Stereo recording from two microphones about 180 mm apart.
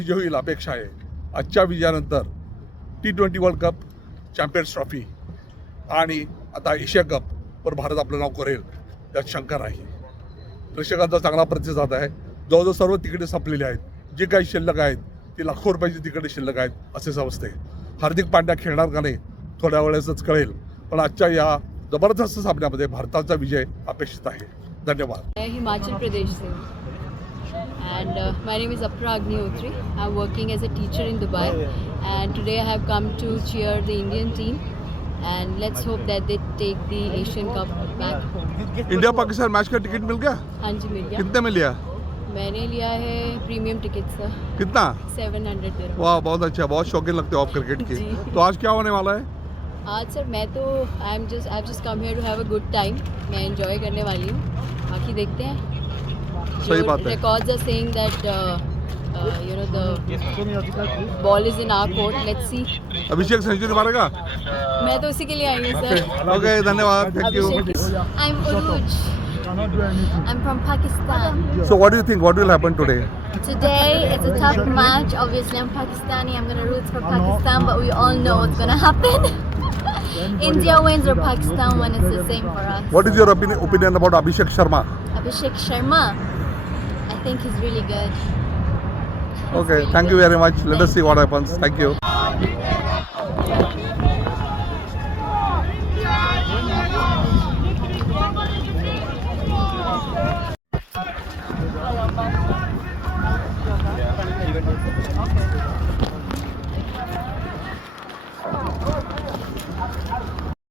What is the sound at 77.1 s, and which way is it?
Speech, 20° left (ahead or behind).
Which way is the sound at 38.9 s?
5° left (ahead or behind).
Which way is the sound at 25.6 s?
35° left (ahead or behind).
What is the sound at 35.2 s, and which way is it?
A man's voice, 30° left (ahead or behind).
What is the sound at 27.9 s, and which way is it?
A man's voice, 30° left (ahead or behind).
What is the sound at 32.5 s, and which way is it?
A man's voice, 30° left (ahead or behind).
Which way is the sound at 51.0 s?
25° left (ahead or behind).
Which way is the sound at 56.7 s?
5° left (ahead or behind).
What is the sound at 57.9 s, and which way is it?
Speech, 30° left (ahead or behind).